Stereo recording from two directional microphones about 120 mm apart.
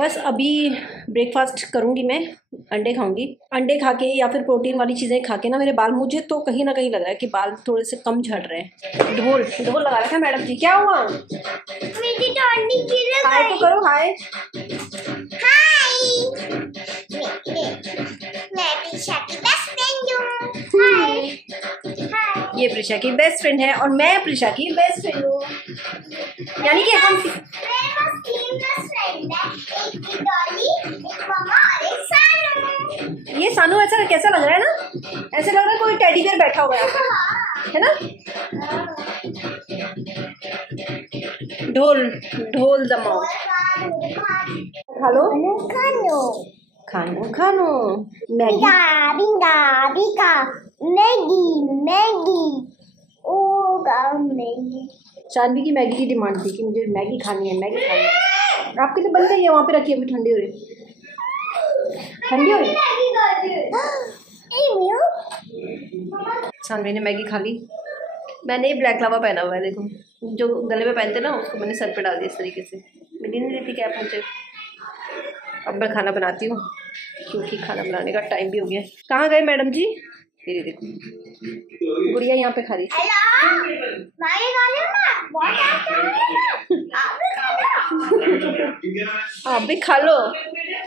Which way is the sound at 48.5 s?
20° left (ahead or behind).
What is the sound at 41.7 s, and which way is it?
Speech, 55° left (ahead or behind).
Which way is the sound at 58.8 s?
25° right (ahead or behind).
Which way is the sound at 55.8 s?
10° right (ahead or behind).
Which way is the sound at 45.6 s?
20° left (ahead or behind).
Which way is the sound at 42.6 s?
40° left (ahead or behind).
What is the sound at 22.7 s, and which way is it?
A woman's voice, centre (ahead or behind).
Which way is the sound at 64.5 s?
30° left (ahead or behind).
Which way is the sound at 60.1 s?
Centre (ahead or behind).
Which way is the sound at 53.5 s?
20° left (ahead or behind).